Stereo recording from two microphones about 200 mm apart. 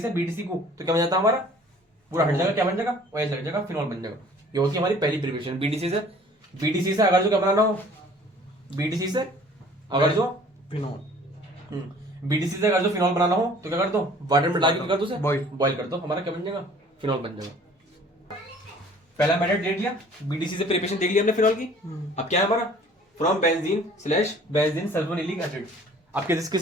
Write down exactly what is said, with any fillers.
BTC को तो क्या बन जाता है हमारा पूरा हट जाएगा, क्या बन जाएगा ओएच लग जाएगा, फिनॉल बन जाएगा। ये होगी हमारी पहली प्रिपरेशन बीटीसी से। बीटीसी से अगर जो क्या बनाना हो, बीटीसी से अगर जो फिनॉल बीटीसी से अगर जो फिनॉल बनाना हो तो क्या कर दो वाटर में डाल के कर दो उसे बॉईल बॉईल कर दो, हमारा क्या बन जाएगा फिनॉल बन जाएगा। पहला मेथड देख लिया, बीटीसी से प्रिपरेशन देख लिया हमने फिनॉल की। अब क्या है हमारा from benzene slash benzene सल्फोनिलिक acid. आपके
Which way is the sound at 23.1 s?
35° left (ahead or behind).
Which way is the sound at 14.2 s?
20° right (ahead or behind).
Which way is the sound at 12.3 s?
15° right (ahead or behind).